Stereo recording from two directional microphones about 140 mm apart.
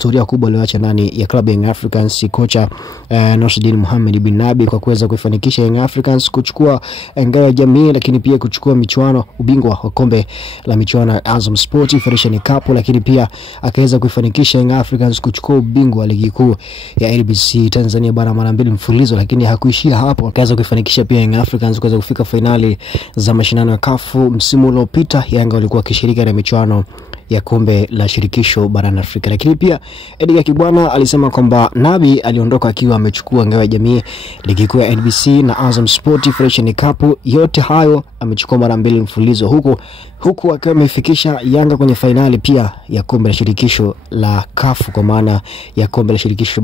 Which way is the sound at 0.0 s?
30° left (ahead or behind).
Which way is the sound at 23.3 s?
40° left (ahead or behind).